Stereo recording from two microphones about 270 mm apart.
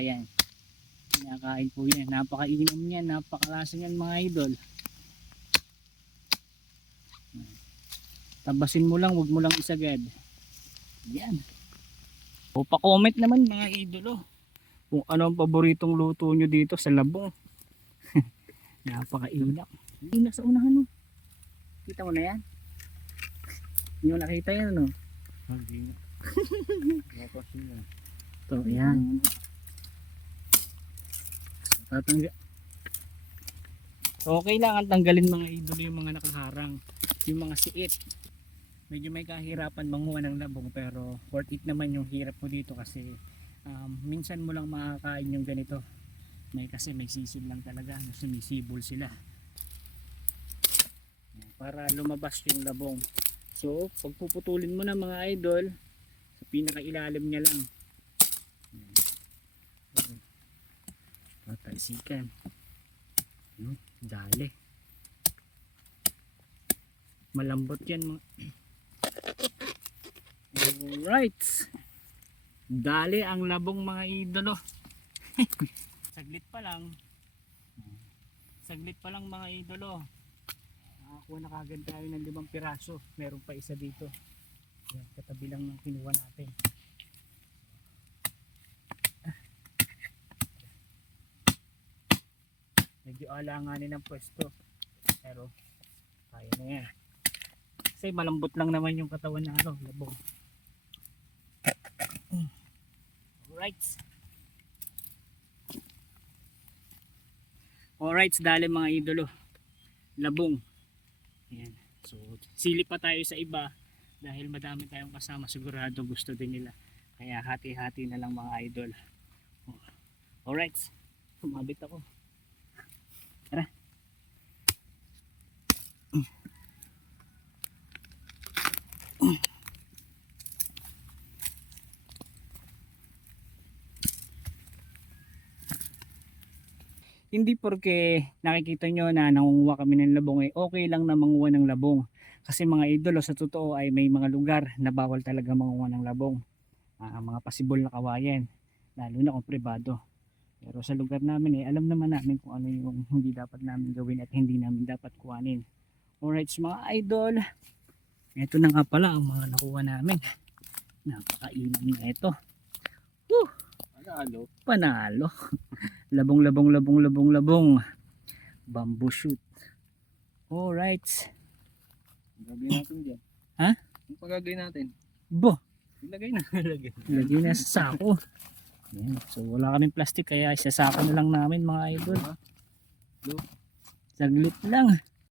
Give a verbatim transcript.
Ayan. Kinakain po yan. Napakainom niyan. Napakalasa niyan mga idol. Tabasin mo lang. Huwag mo lang isagad. Yan. O pa-comment naman mga idol. Oh. Kung ano ang paboritong luto nyo dito sa labong. Napakailak. Ilak sa unahan. Oh. Kita mo na yan? Hindi mo nakita yan. Ano? Hindi. Ito. Yan. Tatanggal. Okay lang ang tanggalin mga idol yung mga nakaharang, yung mga siit. Medyo may kahirapan manguha ng labong pero worth it naman yung hirap mo dito kasi um, minsan mo lang makakain yung ganito. May kasi may sisil lang talaga na sumisibol sila para lumabas yung labong. So pagpuputulin mo na mga idol sa pinakailalim niya lang. Talsikan. Hmm, dali. Malambot yan mga. Alright. Dali ang labong mga idolo. Saglit pa lang. Saglit pa lang mga idolo. Nakakuha na kagad tayo ng limang piraso. Meron pa isa dito. Yan, katabi lang ng kinuha natin. Medyo alanganin ang pwesto pero kaya na yan kasi malambot lang naman yung katawan na ano, labong. Alright alright dali mga idolo, labong. Yan. So sili pa tayo sa iba dahil madami tayong kasama, sigurado gusto din nila kaya hati-hati na lang mga idol. Alright, sumabit ako. Tara. Hindi porke nakikita nyo na nangunguha kami ng labong eh okay lang na manguha ng labong. Kasi mga idolo sa totoo ay may mga lugar na bawal talaga manguha ng labong. Uh, mga pasibol na kawayan. Lalo na kung pribado. Pero sa lugar namin eh, alam naman namin kung ano yung hindi dapat namin gawin at hindi namin dapat kuhanin. Alright mga idol. Ito na nga pala ang mga nakuha namin. Napakainam na ito. Woo! Panalo. Panalo. Labong, labong, labong, labong, labong. Bamboo shoot. Alright. Ang gagawin natin dyan? Ha? Ang pagagawin natin? Bo! Ilagay na. Ilagay na sa sako. Ayan. So wala kaming plastic kaya isasaka na lang namin mga idol. Saglit lang.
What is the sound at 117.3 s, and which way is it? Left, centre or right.
Speech, centre.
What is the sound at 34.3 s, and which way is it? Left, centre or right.
Speech, centre.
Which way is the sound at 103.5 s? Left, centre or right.
Centre.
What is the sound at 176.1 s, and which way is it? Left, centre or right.
Speech, centre.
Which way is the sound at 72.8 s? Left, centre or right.
Centre.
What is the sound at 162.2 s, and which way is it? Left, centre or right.
Speech, centre.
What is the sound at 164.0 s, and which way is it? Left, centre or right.
Speech, centre.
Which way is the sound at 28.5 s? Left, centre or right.
Centre.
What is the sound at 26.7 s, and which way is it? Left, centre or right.
Speech, centre.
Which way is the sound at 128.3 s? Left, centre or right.
Centre.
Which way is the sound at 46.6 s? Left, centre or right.
Centre.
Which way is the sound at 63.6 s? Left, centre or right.
Centre.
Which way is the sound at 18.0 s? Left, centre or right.
Centre.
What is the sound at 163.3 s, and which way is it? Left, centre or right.
Chewing, centre.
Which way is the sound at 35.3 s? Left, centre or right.
Right.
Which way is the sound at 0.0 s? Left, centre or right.
Centre.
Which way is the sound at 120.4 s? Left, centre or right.
Centre.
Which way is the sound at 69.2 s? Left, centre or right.
Centre.